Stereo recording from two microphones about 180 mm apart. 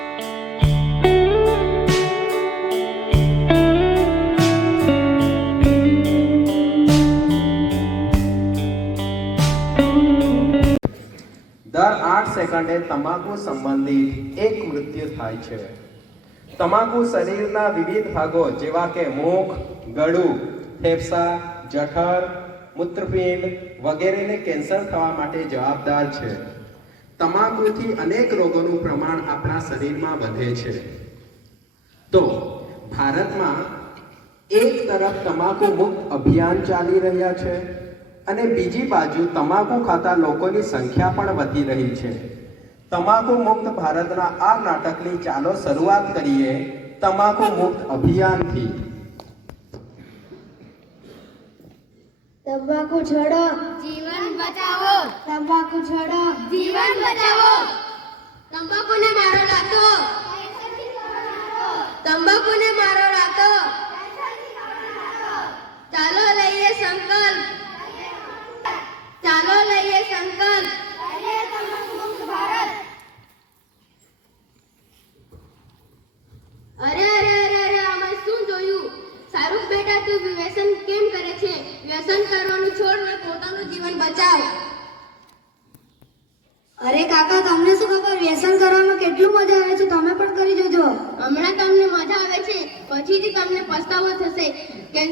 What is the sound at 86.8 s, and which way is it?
A woman's voice, 65° right (ahead or behind).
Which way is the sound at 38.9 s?
20° right (ahead or behind).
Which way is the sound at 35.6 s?
25° right (ahead or behind).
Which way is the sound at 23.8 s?
30° right (ahead or behind).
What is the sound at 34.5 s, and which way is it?
A man's voice, 45° right (ahead or behind).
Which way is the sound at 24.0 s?
45° right (ahead or behind).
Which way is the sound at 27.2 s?
65° right (ahead or behind).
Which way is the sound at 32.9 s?
55° right (ahead or behind).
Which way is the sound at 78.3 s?
65° right (ahead or behind).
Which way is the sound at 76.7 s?
65° right (ahead or behind).